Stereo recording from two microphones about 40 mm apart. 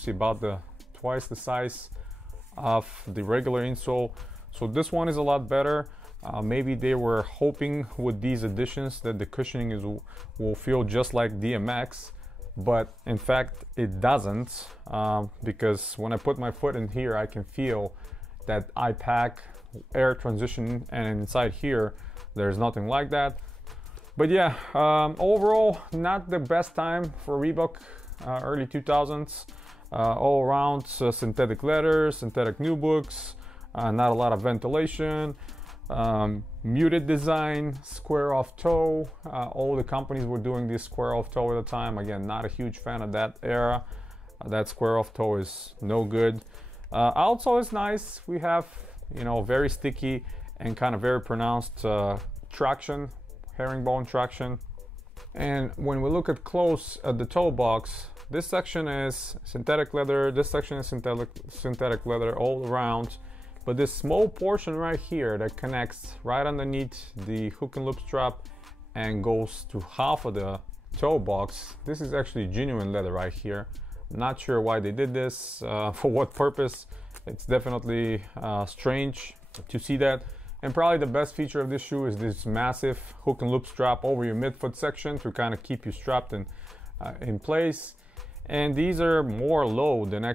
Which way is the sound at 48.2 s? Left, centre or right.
Centre.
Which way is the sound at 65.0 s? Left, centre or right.
Right.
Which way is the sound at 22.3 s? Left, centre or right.
Centre.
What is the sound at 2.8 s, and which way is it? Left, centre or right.
Speech, centre.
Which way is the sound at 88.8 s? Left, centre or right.
Right.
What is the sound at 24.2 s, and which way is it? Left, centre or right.
Speech, centre.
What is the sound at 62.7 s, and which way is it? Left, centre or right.
Speech, right.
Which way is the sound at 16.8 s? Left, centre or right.
Right.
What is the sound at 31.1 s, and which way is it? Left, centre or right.
Speech, centre.